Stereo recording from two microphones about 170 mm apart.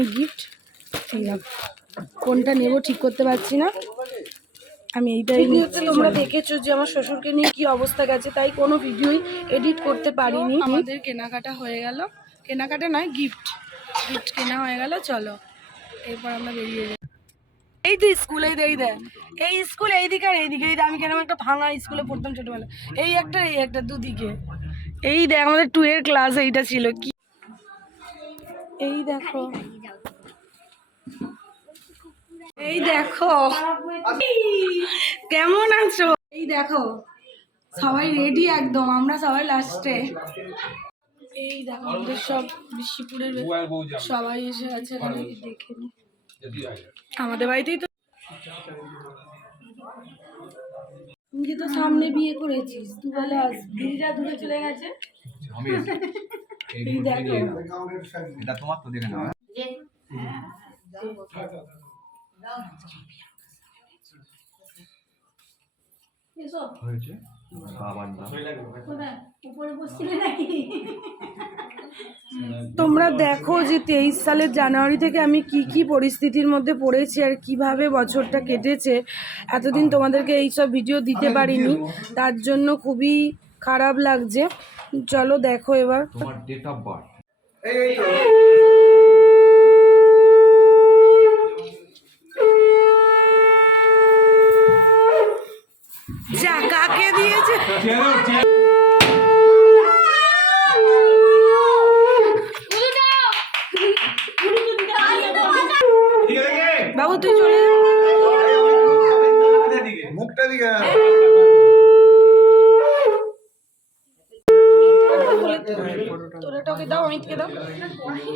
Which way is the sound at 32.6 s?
Centre (ahead or behind).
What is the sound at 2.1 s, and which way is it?
A woman's voice, 30° right (ahead or behind).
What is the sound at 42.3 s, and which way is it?
A woman's voice, 30° right (ahead or behind).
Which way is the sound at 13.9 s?
5° left (ahead or behind).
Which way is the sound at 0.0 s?
25° right (ahead or behind).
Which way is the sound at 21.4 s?
10° right (ahead or behind).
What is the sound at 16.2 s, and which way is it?
Speech, 10° right (ahead or behind).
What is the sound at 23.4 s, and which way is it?
Speech, 40° right (ahead or behind).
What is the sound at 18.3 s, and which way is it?
A woman's voice, 20° right (ahead or behind).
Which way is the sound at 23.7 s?
35° right (ahead or behind).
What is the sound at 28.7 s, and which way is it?
Speech, 15° left (ahead or behind).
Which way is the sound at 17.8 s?
10° right (ahead or behind).